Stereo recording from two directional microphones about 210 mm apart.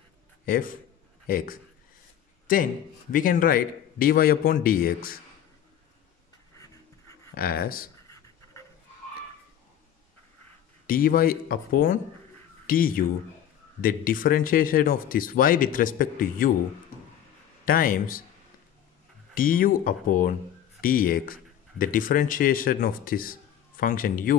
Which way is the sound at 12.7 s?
45° left (ahead or behind).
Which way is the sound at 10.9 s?
45° left (ahead or behind).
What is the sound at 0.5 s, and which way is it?
A man's voice, 40° left (ahead or behind).